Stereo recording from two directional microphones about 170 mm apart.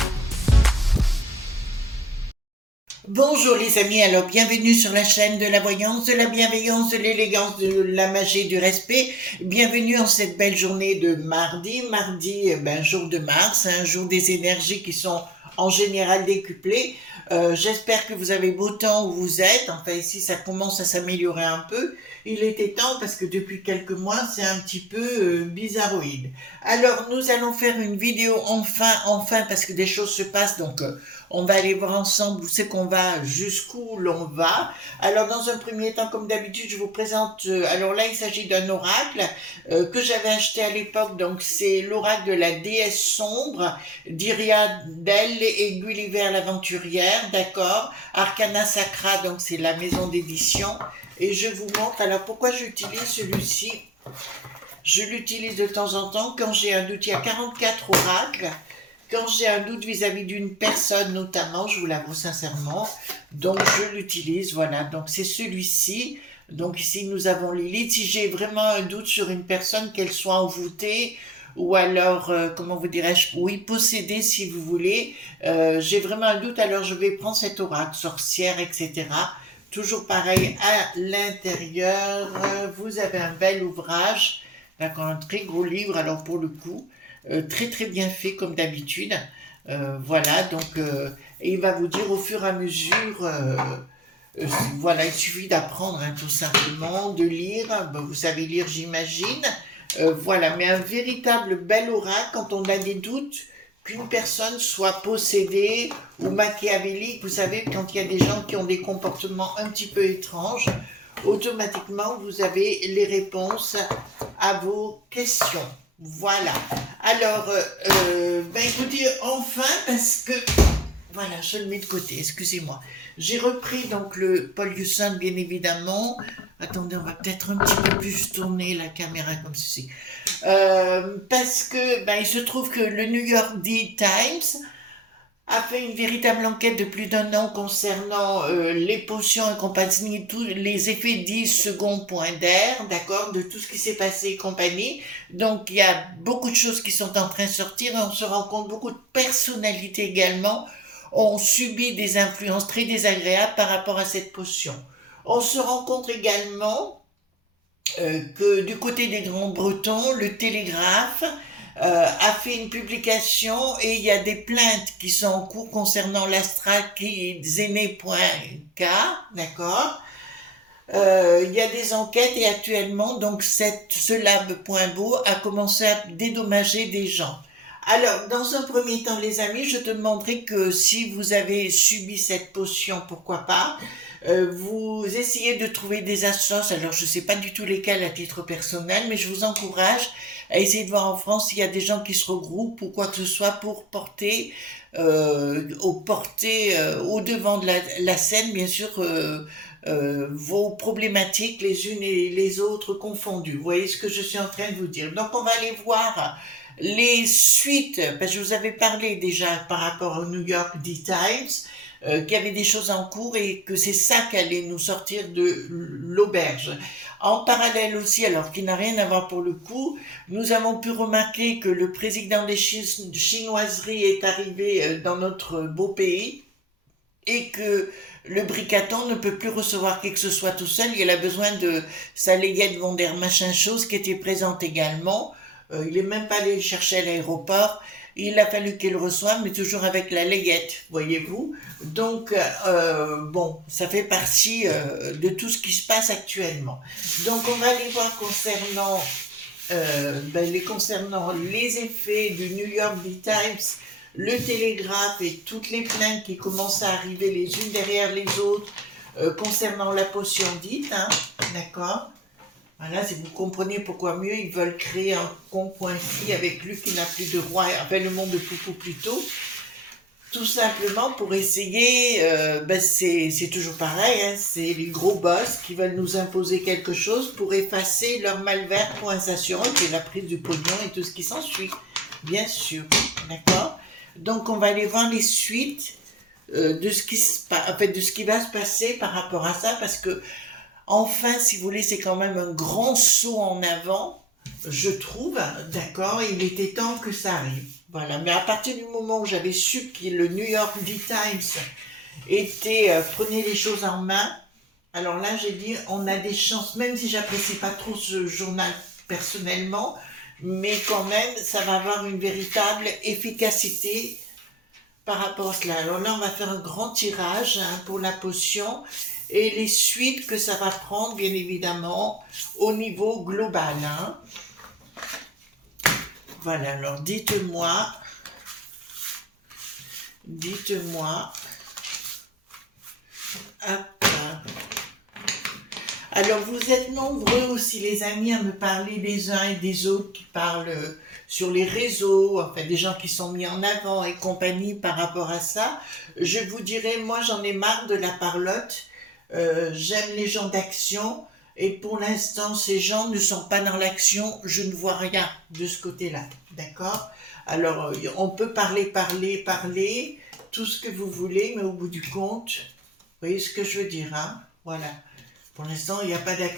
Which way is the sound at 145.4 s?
50° right (ahead or behind).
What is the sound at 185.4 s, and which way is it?
Speech, 50° right (ahead or behind).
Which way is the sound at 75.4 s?
45° right (ahead or behind).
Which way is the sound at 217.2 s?
45° right (ahead or behind).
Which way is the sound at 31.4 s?
55° right (ahead or behind).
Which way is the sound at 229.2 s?
50° right (ahead or behind).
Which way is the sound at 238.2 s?
50° right (ahead or behind).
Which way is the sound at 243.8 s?
50° right (ahead or behind).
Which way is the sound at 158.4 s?
45° right (ahead or behind).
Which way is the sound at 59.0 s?
50° right (ahead or behind).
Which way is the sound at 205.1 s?
50° right (ahead or behind).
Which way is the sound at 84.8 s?
50° right (ahead or behind).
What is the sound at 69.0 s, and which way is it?
Speech, 50° right (ahead or behind).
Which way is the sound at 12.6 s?
50° right (ahead or behind).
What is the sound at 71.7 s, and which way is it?
Speech, 45° right (ahead or behind).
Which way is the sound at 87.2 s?
50° right (ahead or behind).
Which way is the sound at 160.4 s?
55° right (ahead or behind).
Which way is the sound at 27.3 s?
55° right (ahead or behind).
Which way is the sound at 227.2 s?
50° right (ahead or behind).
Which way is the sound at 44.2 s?
50° right (ahead or behind).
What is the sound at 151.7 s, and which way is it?
Speech, 55° right (ahead or behind).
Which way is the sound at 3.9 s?
50° right (ahead or behind).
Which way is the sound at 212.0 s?
45° right (ahead or behind).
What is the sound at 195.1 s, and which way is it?
Speech, 50° right (ahead or behind).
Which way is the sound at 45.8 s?
45° right (ahead or behind).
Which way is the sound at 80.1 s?
50° right (ahead or behind).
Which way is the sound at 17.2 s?
45° right (ahead or behind).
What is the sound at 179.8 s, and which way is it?
Speech, 50° right (ahead or behind).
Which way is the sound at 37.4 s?
45° right (ahead or behind).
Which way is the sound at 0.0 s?
Centre (ahead or behind).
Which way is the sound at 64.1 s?
45° right (ahead or behind).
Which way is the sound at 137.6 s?
45° right (ahead or behind).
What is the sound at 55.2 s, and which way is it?
Speech, 45° right (ahead or behind).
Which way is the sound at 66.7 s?
45° right (ahead or behind).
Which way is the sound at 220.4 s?
50° right (ahead or behind).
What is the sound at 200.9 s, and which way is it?
Speech, 50° right (ahead or behind).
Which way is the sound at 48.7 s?
50° right (ahead or behind).